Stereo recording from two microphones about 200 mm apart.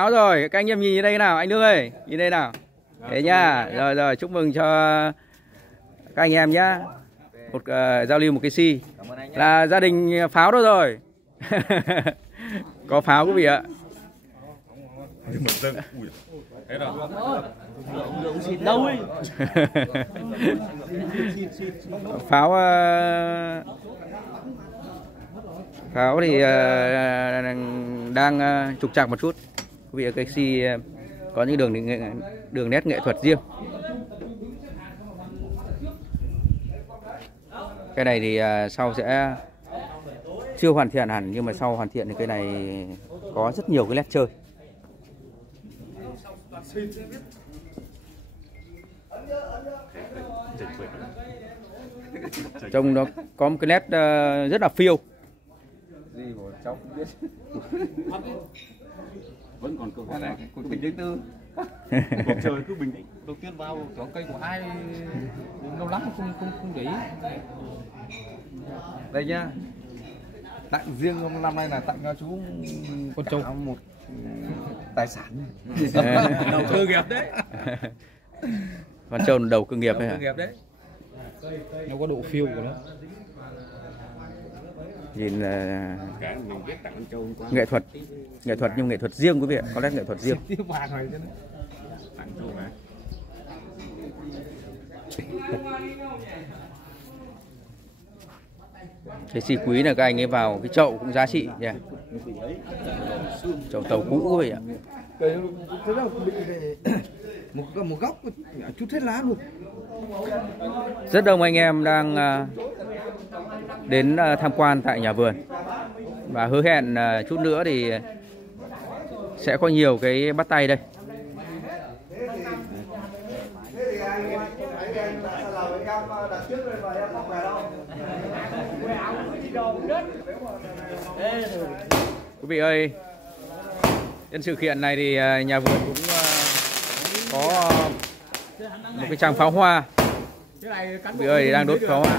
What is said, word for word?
Áo rồi, các anh em nhìn đây nào, anh Lương ơi, nhìn đây nào. Thế nha, rồi rồi, chúc mừng cho các anh em nhá. Một uh, giao lưu một cái xi là gia đình Pháo đó rồi. Có pháo quý vị ạ. Pháo uh, pháo thì uh, đang uh, trục trặc một chút. Quý vị, cái xi uh, có những đường đường nét nghệ thuật riêng. Cái này thì uh, sau sẽ chưa hoàn thiện hẳn, nhưng mà sau hoàn thiện thì cái này có rất nhiều cái nét chơi. Trông nó có một cái nét uh, rất là phiêu. Vẫn còn câu hỏi này, bình tĩnh tư. Cuộc chơi cứ bình tĩnh. Đầu tiên vào chọn cây của ai lâu lắm không không không để ý. Đây nhá. Tặng riêng hôm năm nay là tặng cho chú con trâu một tài sản. Đầu cơ nghiệp đấy. Con trâu đầu cơ nghiệp đấy hả? Nghiệp đấy. Nó có độ phiêu của nó. Nhìn uh, nghệ thuật, nghệ thuật nhưng nghệ thuật riêng quý vị ạ, có nét nghệ thuật riêng. Cái xi quý là các anh ấy vào cái chậu cũng giá trị nha. Chậu tàu cũ quý vị ạ. Một, một góc chút hết lá luôn. Rất đông anh em đang đến tham quan tại nhà vườn và hứa hẹn chút nữa thì sẽ có nhiều cái bắt tay đây. Quý vị ơi, nhân sự kiện này thì nhà vườn cũng có một cái tràng pháo hoa. Quý vị ơi, đang đốt pháo hoa.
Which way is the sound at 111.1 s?
5° left (ahead or behind).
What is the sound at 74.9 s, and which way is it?
A man's voice, 15° left (ahead or behind).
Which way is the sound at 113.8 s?
5° left (ahead or behind).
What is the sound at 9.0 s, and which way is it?
Speech, 5° right (ahead or behind).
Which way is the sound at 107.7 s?
55° left (ahead or behind).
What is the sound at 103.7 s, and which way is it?
Speech, centre (ahead or behind).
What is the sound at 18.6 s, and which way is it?
Speech, 5° left (ahead or behind).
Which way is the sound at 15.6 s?
60° left (ahead or behind).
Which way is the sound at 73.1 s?
30° right (ahead or behind).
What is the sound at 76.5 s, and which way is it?
A man's voice, 55° right (ahead or behind).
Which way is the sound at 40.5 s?
10° left (ahead or behind).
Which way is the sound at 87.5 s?
10° left (ahead or behind).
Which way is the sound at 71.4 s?
30° left (ahead or behind).